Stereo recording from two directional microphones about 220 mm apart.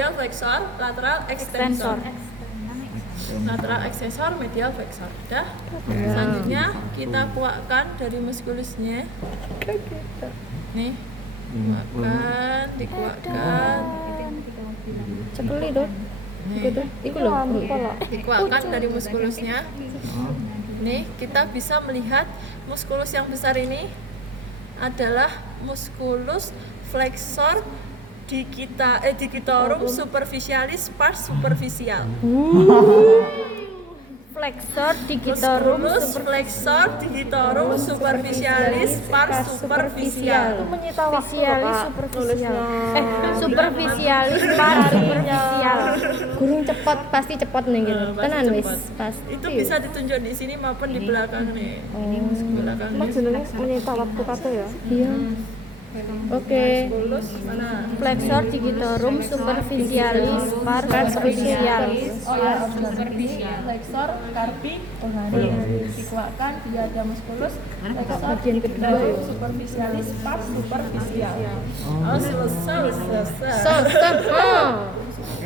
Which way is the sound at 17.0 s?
Centre (ahead or behind).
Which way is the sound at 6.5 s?
60° right (ahead or behind).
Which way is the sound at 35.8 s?
60° right (ahead or behind).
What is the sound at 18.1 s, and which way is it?
A woman's voice, 55° right (ahead or behind).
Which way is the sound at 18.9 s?
55° right (ahead or behind).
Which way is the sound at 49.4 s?
60° right (ahead or behind).